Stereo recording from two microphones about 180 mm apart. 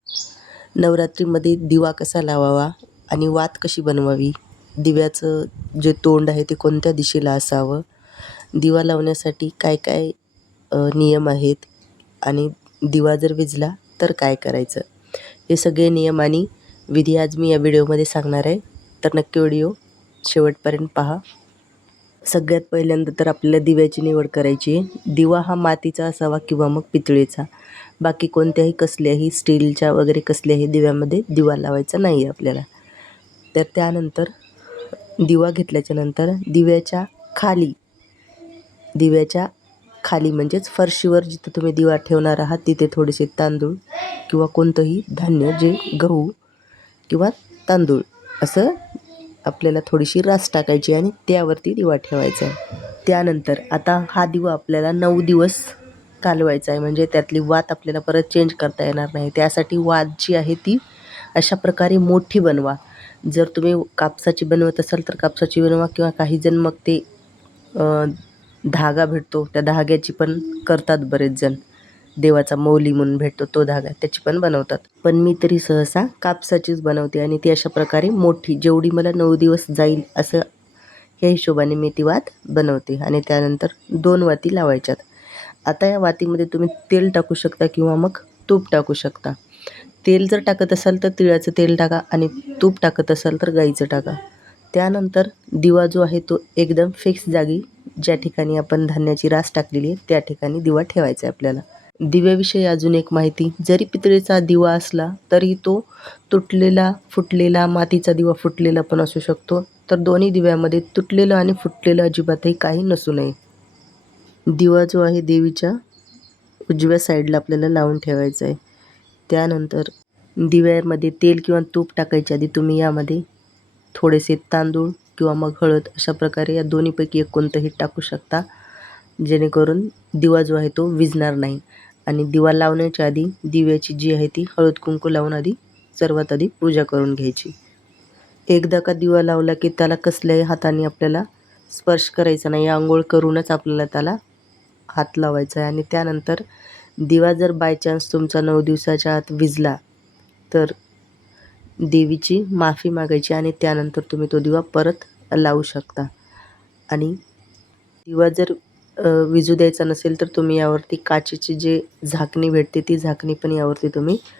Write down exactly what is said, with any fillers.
नवरात्रीमध्ये दिवा कसा लावावा आणि वात कशी बनवावी, दिव्याचं जे तोंड आहे ते कोणत्या दिशेला असावं, दिवा लावण्यासाठी काय काय नियम आहेत आणि दिवा जर विझला तर काय करायचं, हे सगळे नियम आणि विधी आज मी या व्हिडिओमध्ये सांगणार आहे. तर नक्की व्हिडिओ शेवटपर्यंत पहा. सगळ्यात पहिल्यांदा तर आपल्याला दिव्याची निवड करायची आहे. दिवा हा मातीचा असावा किंवा मग पितळेचा. बाकी कोणत्याही कसल्याही स्टीलच्या वगैरे कसल्याही दिव्यामध्ये दिवा लावायचा नाही आहे आपल्याला. तर त्यानंतर दिवा घेतल्याच्यानंतर दिव्याच्या खाली दिव्याच्या खाली म्हणजेच फरशीवर जिथं तुम्ही दिवा ठेवणार आहात तिथे थोडेसे तांदूळ किंवा कोणतंही धान्य, जे गहू किंवा तांदूळ असं आपल्याला थोडीशी रास टाकायची आणि त्यावरती दिवा ठेवायचा आहे. त्यानंतर आता हा दिवा आपल्याला नऊ दिवस कालवायचा आहे, म्हणजे त्यातली वात आपल्याला परत चेंज करता येणार नाही. त्यासाठी वात जी आहे ती अशा प्रकारे मोठी बनवा. जर तुम्ही कापसाची बनवत असाल तर कापसाची बनवा, किंवा काही जण मग ते धागा भेटतो त्या धाग्याची पण करतात. बरेच जण देवाचा मौली म्हणून भेटतो तो धागा, त्याची पण बनवतात. पण मी तरी सहसा कापसाचीच बनवते आणि ती अशा प्रकारे मोठी, जेवढी मला नऊ दिवस जाईल असं ह्या हिशोबाने मी ती वात बनवते. आणि त्यानंतर दोन वाती लावायच्यात. आता या वातीमध्ये तुम्ही तेल टाकू शकता किंवा मग तूप टाकू शकता. तेल जर टाकत असाल तर तिळाचं तेल टाका आणि तूप टाकत असाल तर गाईचं टाका. त्यानंतर दिवा जो आहे तो एकदम फिक्स जागी, ज्या ठिकाणी आपण धान्याची रास टाकलेली आहे त्या ठिकाणी दिवा ठेवायचा आहे आपल्याला. दिव्याविषयी अजून एक माहिती, जरी पितळेचा दिवा असला तरी तो तुटलेला फुटलेला, मातीचा दिवा फुटलेला पण असू शकतो. तर दोन्ही दिव्यामध्ये तुटलेलं आणि फुटलेलं अजिबातही काही नसू नये. दिवा जो आहे देवीच्या उजव्या साईडला आपल्याला लावून ठेवायचा आहे. त्यानंतर दिव्यामध्ये तेल किंवा तूप टाकायच्या आधी तुम्ही यामध्ये थोडेसे तांदूळ किंवा मग हळद अशा प्रकारे या दोन्हीपैकी एक कोणतंही टाकू शकता, जेणेकरून दिवा जो आहे तो विझणार नाही. आणि दिवा लावण्याच्या आधी दिव्याची जी आहे ती हळद कुंकू लावून आधी सर्वात आधी पूजा करून घ्यायची. एकदा का दिवा लावला की त्याला कसल्याही हाताने आपल्याला स्पर्श करायचा नाही. आंघोळ करूनच आपल्याला त्याला हात लावायचा आहे. आणि त्यानंतर दिवा जर बाय चान्स तुमचा नऊ दिवसाच्या आत विझला तर देवीची माफी मागायची आणि त्यानंतर तुम्ही तो दिवा परत लावू शकता. आणि दिवा जर विझू द्यायचा नसेल तर तुम्ही यावरती काचेची जे झाकणी भेटते ती झाकणी पण यावरती तुम्ही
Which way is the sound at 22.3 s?
15° left (ahead or behind).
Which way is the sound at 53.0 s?
15° left (ahead or behind).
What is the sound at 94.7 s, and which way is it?
Speech, 15° left (ahead or behind).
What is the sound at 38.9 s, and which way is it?
Speech, 20° left (ahead or behind).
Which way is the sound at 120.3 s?
10° left (ahead or behind).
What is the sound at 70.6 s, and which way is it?
Speech, 10° left (ahead or behind).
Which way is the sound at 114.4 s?
20° left (ahead or behind).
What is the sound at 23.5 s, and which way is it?
Speech, 15° left (ahead or behind).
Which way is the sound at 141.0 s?
10° left (ahead or behind).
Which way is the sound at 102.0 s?
10° left (ahead or behind).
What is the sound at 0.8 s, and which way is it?
Speech, 20° left (ahead or behind).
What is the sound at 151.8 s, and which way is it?
Speech, 15° left (ahead or behind).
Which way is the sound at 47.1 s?
20° left (ahead or behind).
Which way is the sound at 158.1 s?
10° left (ahead or behind).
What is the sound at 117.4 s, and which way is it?
Speech, 25° left (ahead or behind).